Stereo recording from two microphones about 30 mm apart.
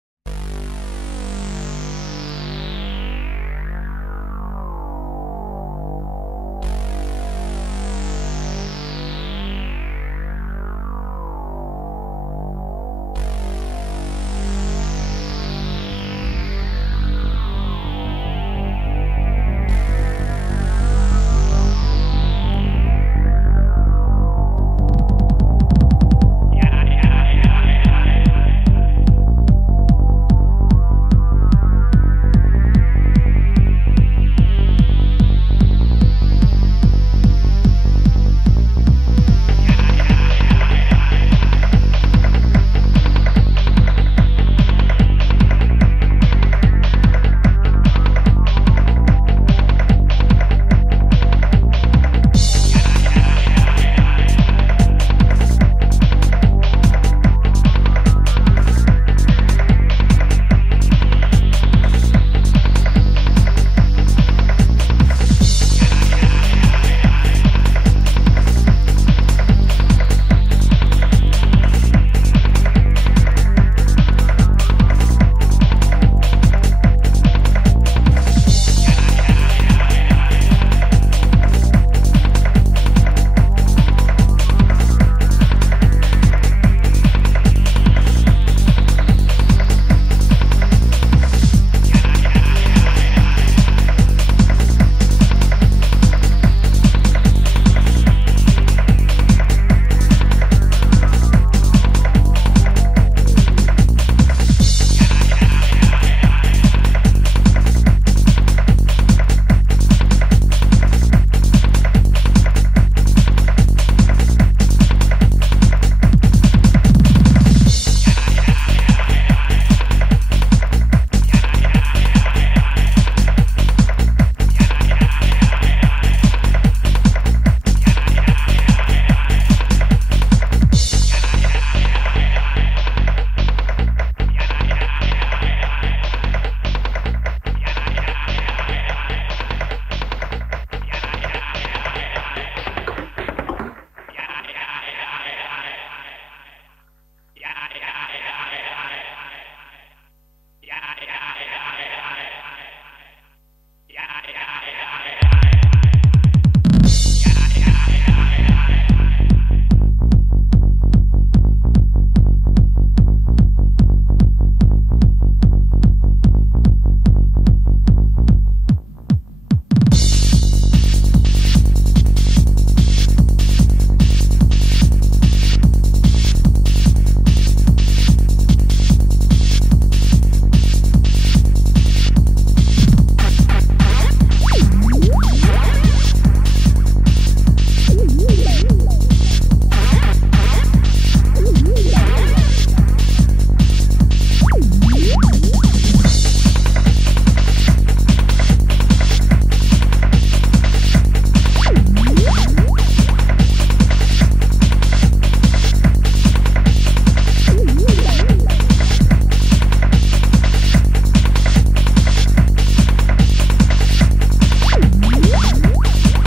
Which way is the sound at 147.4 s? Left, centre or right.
Left.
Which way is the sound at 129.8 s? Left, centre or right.
Left.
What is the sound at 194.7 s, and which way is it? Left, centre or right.
Music, left.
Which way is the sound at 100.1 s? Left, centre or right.
Left.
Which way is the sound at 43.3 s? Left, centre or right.
Left.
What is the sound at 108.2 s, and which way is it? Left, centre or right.
Music, left.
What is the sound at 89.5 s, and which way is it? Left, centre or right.
Music, left.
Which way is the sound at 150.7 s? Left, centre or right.
Left.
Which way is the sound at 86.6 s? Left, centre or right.
Left.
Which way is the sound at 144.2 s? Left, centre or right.
Left.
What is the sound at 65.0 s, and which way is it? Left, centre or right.
Music, left.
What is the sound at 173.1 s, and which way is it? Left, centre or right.
Music, left.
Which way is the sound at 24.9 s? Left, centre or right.
Left.